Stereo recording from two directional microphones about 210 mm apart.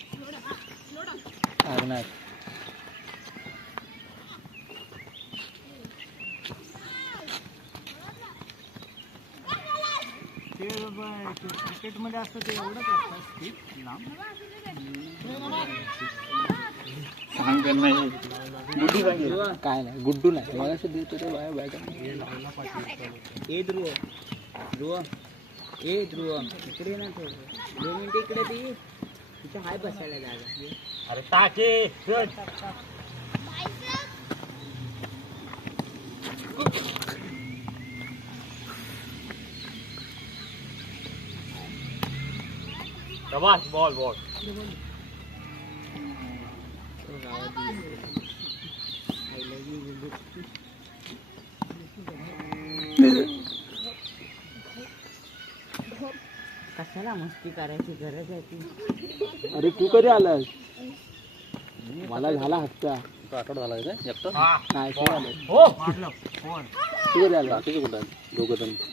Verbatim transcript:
Agnes. Cricket मध्ये असतं ते एवढंच असतं लांब सांगत नाही गुड्डी सांगितलं काय नाही गुड्डू नाही मला असं देतो रे बाय बॅट ए ध्रुव ध्रुव ए ध्रुव इकडे ना तो दोन मिनिट इकडे ती तिथे हाय बसायला जागा अरे टाके Ball, ball, ball. कशाला मस्ती करायची गरज आहे ती अरे तू कधी आलास मला झाला हप्ता तो आठवड झाला काय एकटा नाही हो मारलं फोन तू कधी आला किती कुठं दोघं जण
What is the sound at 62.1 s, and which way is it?
Speech, 20° right (ahead or behind).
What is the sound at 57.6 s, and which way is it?
Speech, 20° right (ahead or behind).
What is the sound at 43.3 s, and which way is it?
Speech, 20° right (ahead or behind).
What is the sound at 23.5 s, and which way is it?
Speech, 15° right (ahead or behind).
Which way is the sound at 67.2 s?
20° right (ahead or behind).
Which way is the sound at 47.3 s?
20° left (ahead or behind).